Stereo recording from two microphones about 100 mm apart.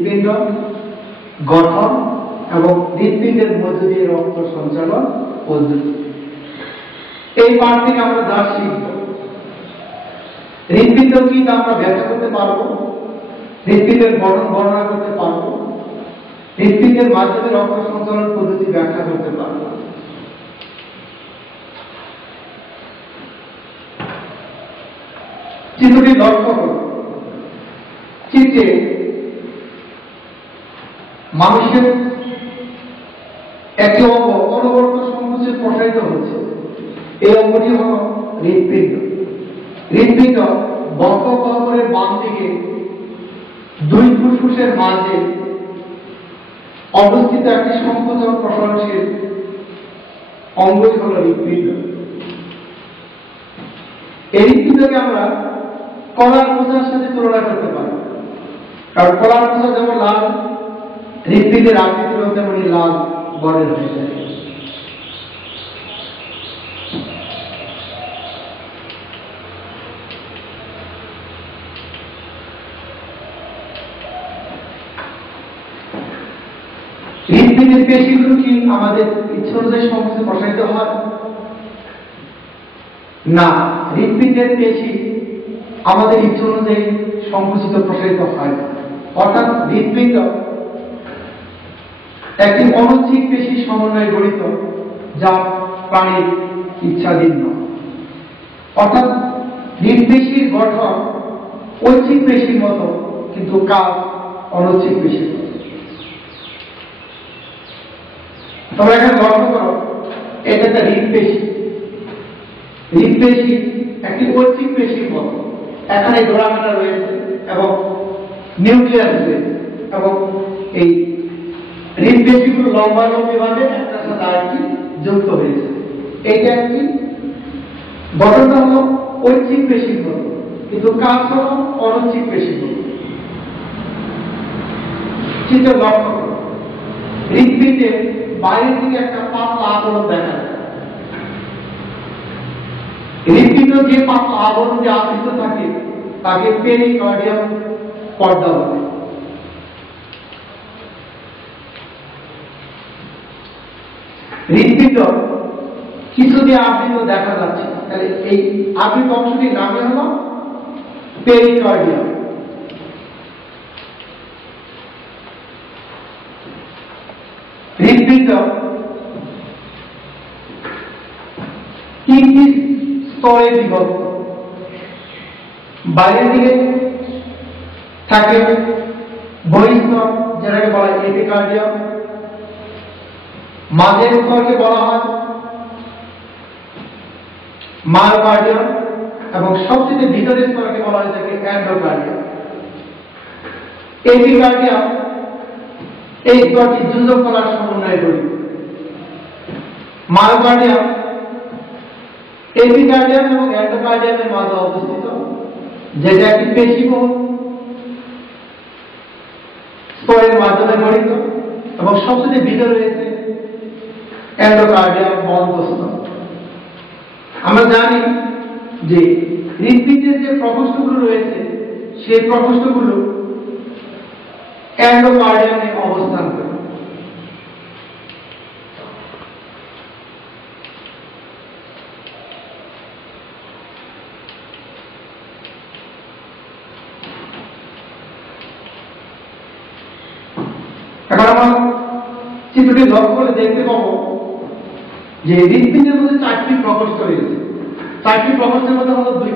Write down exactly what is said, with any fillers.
হৃৎপিণ্ড গঠন এবং হৃৎপিণ্ডের মধ্য দিয়ে রক্ত সঞ্চালন পদ্ধতি। এই পাঠ থেকে আমরা যা শিখব, হৃৎপিণ্ড কি তা আমরা ব্যাখ্যা করতে পারবো, হৃৎপিণ্ডের গঠন বর্ণনা করতে পারবো, হৃৎপিণ্ডের মাধ্যমে রক্ত সঞ্চালন পদ্ধতি ব্যাখ্যা করতে পারবো। চিত্রটি লক্ষ্য করুন। চিত্রে মানুষের একটি অঙ্গ অনবরত সংকুচিত প্রসারিত হচ্ছে, এই অঙ্গটি হল হৃৎপিণ্ড। হৃৎপিণ্ড বক্ষগহ্বরের বাম দিকে দুই ফুসফুসের মাঝে অবস্থিত একটি সংকোচন প্রসারণশীল অঙ্গই হল হৃৎপিণ্ড। এই হৃৎপিণ্ডকে আমরা কলার মোচার সাথে তুলনা করতে পারি, কারণ কলার মোচা যেমন লাল, হৃৎপিণ্ডের আকৃতিও তেমনি লাল বর্ণের হয়ে যায়। হৃৎপিণ্ডের পেশিগুলো কি আমাদের ইচ্ছা অনুযায়ী সংকুচিত প্রসারিত হয়? না, হৃৎপিণ্ডের পেশি আমাদের ইচ্ছা অনুযায়ী সংকুচিত প্রসারিত হয় না। অর্থাৎ হৃৎপিণ্ড একটি অনৈচ্ছিক পেশি সমন্বয়ে গঠিত, যা প্রাণীর ইচ্ছাধীন নয়। অর্থাৎ হৃৎপেশির গঠন ঐচ্ছিক পেশির মতো, কিন্তু কাজ অনৈচ্ছিক পেশির মতো। তোমরা এখানে লক্ষ্য করো, এটা একটা হৃৎপেশি। হৃৎপেশি একটি ঐচ্ছিক পেশির মতো, এখানে গোড়াকাটা রয়েছে এবং নিউক্লিয়াস রয়েছে, এবং এই হৃৎপেশিগুলো লম্বালম্বি ভাবে একটার সাথে আরেকটি যুক্ত হয়েছে। এইটা একটি গঠনটা হলো ঐচ্ছিক পেশির মতো, কিন্তু কাজ হলো অনৈচ্ছিক পেশির মতো। চিত্র লক্ষ্য করো, হৃৎপিণ্ডের বাইরের দিকে একটা পাতলা আবরণ দেখা যায়। হৃৎপিণ্ড যে পাতলা আবরণ যে আবৃত থাকে তাকে পেরিকার্ডিয়াম পর্দা বলে। হৃৎপিণ্ড কিছু দিয়ে আবৃত দেখা যাচ্ছে, তাহলে এই আবৃত অংশটির নামে হলো পেরিকার্ডিয়াম। হৃৎপিণ্ড তিনটি স্তরে বিভক্ত। বাইরের দিকে থাকে বহিঃস্তর, যেটাকে বলা হয় এপিকার্ডিয়াম। মাঝের স্তরকে বলা হয় মায়োকার্ডিয়াম, এবং সবচেয়ে ভিতরের স্তরকে বলা হয় থাকে এন্ডোকার্ডিয়াম। এপিকার্ডিয়াম এই স্তরটি দুজন কলার সমন্বয়ে গঠিত। মায়োকার্ডিয়াম এপিকার্ডিয়াম এবং এন্ডোকার্ডিয়ামের মাঝে অবস্থিত, যেটা একটি পেশিবহুল স্তরের মাধ্যমে গঠিত, এবং সবচেয়ে ভিতরে রয়েছে এন্ডোকার্ডিয়াম বন্ধস্তর। আমরা জানি যে হৃৎপিণ্ডের যে প্রকোষ্ঠগুলো রয়েছে, সেই প্রকোষ্ঠগুলো এন্ডোকার্ডিয়ামে অবস্থান করে। এখন আমরা চিত্রটি লক্ষ্য করে দেখতে পাবো যে হৃৎপিণ্ডের মধ্যে চারটি প্রকোষ্ঠ রয়েছে। চারটি প্রকোষ্ঠের মধ্যে হলো দুই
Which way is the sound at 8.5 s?
Centre (ahead or behind).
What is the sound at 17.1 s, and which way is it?
Speech, 30° left (ahead or behind).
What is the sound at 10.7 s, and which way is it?
A woman's voice, 30° left (ahead or behind).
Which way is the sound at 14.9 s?
Centre (ahead or behind).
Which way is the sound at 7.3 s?
20° left (ahead or behind).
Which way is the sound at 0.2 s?
Centre (ahead or behind).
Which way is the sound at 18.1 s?
Centre (ahead or behind).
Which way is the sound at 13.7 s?
15° left (ahead or behind).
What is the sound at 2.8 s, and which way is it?
A man's voice, centre (ahead or behind).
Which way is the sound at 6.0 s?
Centre (ahead or behind).